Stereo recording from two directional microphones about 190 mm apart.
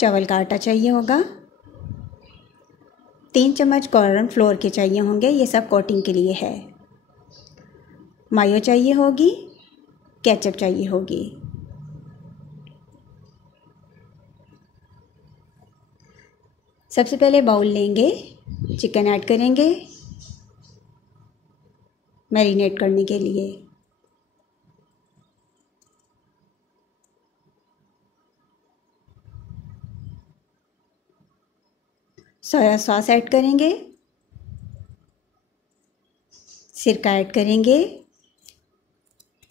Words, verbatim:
चावल का आटा चाहिए होगा, तीन चम्मच कॉर्न फ्लोर के चाहिए होंगे, ये सब कोटिंग के लिए है। मायो चाहिए होगी, केचप चाहिए होगी। सबसे पहले बाउल लेंगे, चिकन ऐड करेंगे मैरिनेट करने के लिए। सोया सॉस ऐड करेंगे, सिरका ऐड करेंगे,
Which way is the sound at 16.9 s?
30° left (ahead or behind).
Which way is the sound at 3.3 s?
35° left (ahead or behind).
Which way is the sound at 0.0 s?
40° left (ahead or behind).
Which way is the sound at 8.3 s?
35° left (ahead or behind).